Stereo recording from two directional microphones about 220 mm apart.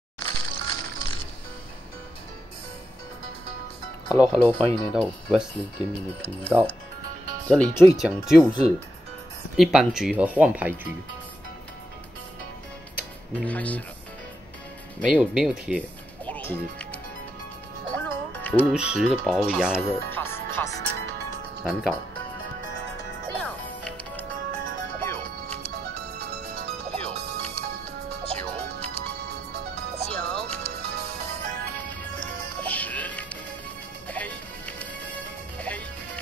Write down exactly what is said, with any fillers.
Hello Hello， 欢迎来到 Wesley Gaming 的频道。这里最讲究是一般局和换牌局。嗯，没有没有铁，只葫芦石的把我压着，难搞。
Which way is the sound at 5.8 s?
25° left (ahead or behind).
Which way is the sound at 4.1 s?
10° left (ahead or behind).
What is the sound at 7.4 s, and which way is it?
Speech, 5° left (ahead or behind).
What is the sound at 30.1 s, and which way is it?
Music, 5° left (ahead or behind).